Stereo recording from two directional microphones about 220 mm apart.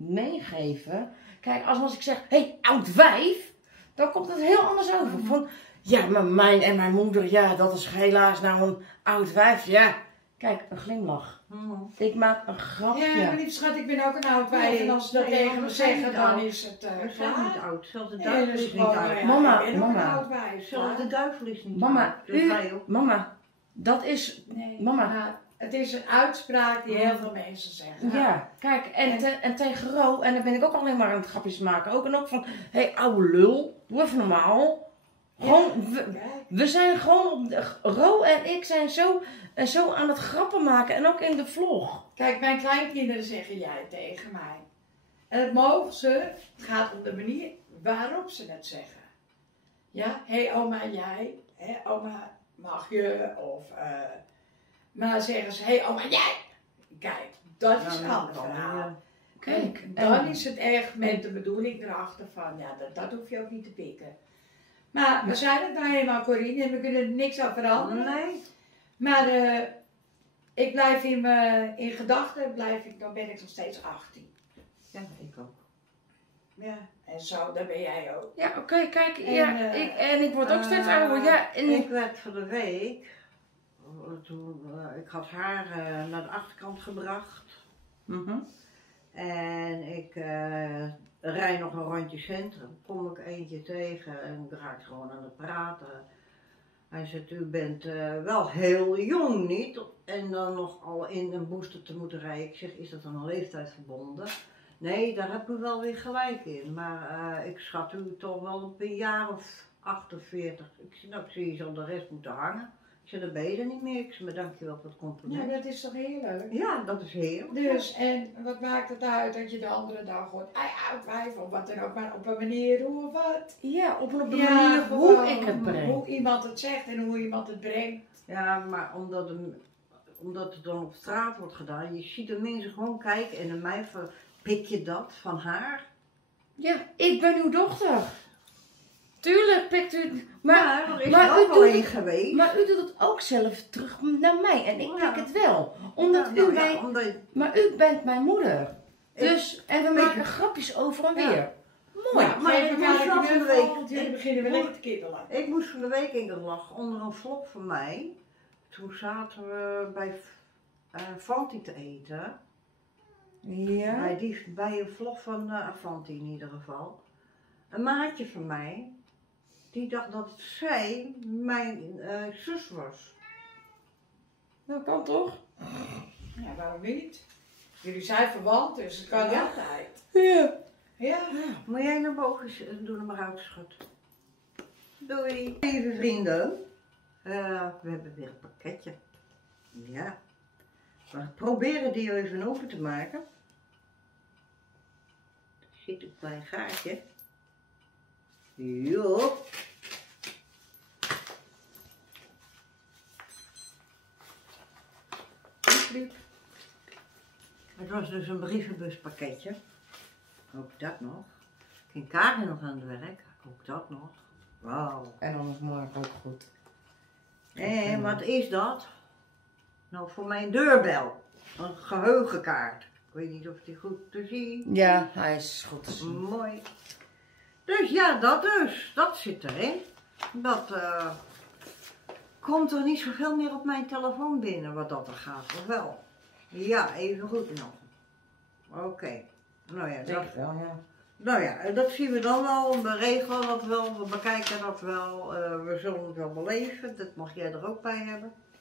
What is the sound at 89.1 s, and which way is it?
Speech, 10° right (ahead or behind).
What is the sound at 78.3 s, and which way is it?
A woman's voice, 50° right (ahead or behind).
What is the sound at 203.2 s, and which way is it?
Ping, 5° right (ahead or behind).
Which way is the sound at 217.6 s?
5° right (ahead or behind).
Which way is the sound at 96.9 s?
5° right (ahead or behind).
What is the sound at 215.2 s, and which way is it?
Speech, 50° right (ahead or behind).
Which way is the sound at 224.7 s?
40° right (ahead or behind).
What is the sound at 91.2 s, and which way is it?
Speech, 10° right (ahead or behind).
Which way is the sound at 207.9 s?
5° right (ahead or behind).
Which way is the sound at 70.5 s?
50° left (ahead or behind).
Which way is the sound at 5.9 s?
55° right (ahead or behind).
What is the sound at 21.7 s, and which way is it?
Speech, 45° right (ahead or behind).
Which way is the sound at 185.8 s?
5° right (ahead or behind).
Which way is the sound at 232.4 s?
5° right (ahead or behind).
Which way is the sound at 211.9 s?
5° right (ahead or behind).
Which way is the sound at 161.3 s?
10° right (ahead or behind).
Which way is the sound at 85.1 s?
10° right (ahead or behind).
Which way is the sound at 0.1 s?
40° right (ahead or behind).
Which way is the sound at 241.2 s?
5° right (ahead or behind).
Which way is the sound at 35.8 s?
50° right (ahead or behind).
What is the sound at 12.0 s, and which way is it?
Speech, 50° right (ahead or behind).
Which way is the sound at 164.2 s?
10° right (ahead or behind).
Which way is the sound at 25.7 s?
50° left (ahead or behind).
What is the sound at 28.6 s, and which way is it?
A woman's voice, 45° right (ahead or behind).